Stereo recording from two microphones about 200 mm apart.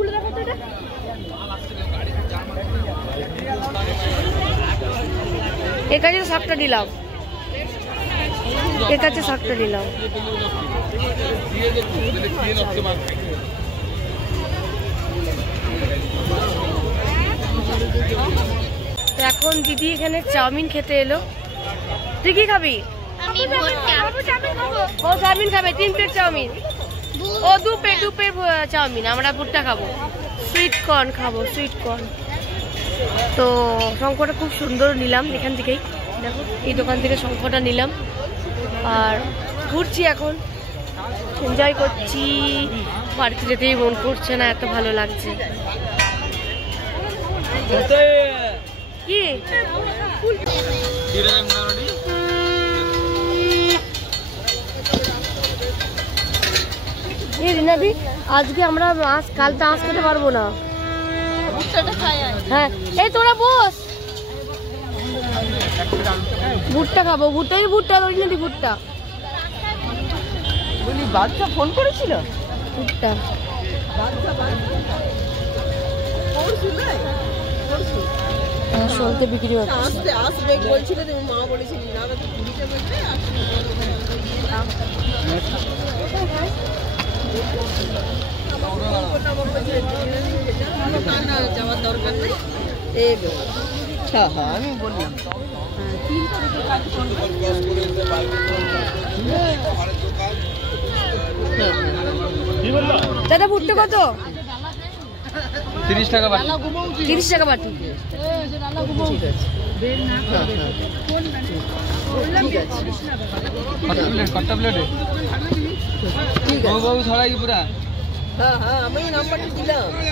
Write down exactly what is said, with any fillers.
এর কাছে শাকটা দিলাম, এর কাছে শাকটা দিলাম। এখন দিদি এখানে চাউমিন খেতে এলো। তুই কি খাবি? ও চাউমিন খাবে, তিন প্লেট চাউমিন। ও দু প্লেট দু প্লেট চাউমিন। আমরা ভুট্টা খাবো, সুইট কর্ন খাবো, সুইট কর্ন। তো শঙ্করটা খুব সুন্দর নিলাম এখান থেকেই, দেখো এই দোকান থেকে শঙ্করটা নিলাম। আর ঘুরছি এখন, এনজয় করছি। বাড়িতে যেতেই মন করছে না, এত ভালো লাগছে। কি রিনাদি, আজকে আমরা মাছ কাল তো আঁশ খেতে পারবো না। হ্যাঁ এই তোরা বস, ভুট্টা খাবো। ভুট্টাই ভুট্টা রিনাদি, ভুট্টা। বাচ্চা ফোন করেছিল, ভুট্টা। সলতে বিক্রি হচ্ছে, আসবে বলছিল, মা বলেছিল না পুলিশে বলছে যাওয়ার দরকার নেই। আমি বললাম দাদা ভুট্টা কত? তিরিশ টাকা বাটি। তিরিশ টাকা বাটি। ঠিক আছে, ছড়াই পুরা। হ্যাঁ হ্যাঁ আমি নাম্বারটা দিলাম।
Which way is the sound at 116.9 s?
40° left (ahead or behind).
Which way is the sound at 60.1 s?
20° left (ahead or behind).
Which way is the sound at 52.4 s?
50° right (ahead or behind).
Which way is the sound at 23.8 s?
10° left (ahead or behind).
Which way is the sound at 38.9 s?
5° right (ahead or behind).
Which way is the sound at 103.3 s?
35° left (ahead or behind).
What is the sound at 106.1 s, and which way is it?
Speech, 10° left (ahead or behind).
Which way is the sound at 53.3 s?
40° right (ahead or behind).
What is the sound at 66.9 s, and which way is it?
Speech, 25° left (ahead or behind).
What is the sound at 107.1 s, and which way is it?
Speech, 45° left (ahead or behind).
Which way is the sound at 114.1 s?
10° left (ahead or behind).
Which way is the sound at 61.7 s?
20° left (ahead or behind).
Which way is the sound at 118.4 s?
60° left (ahead or behind).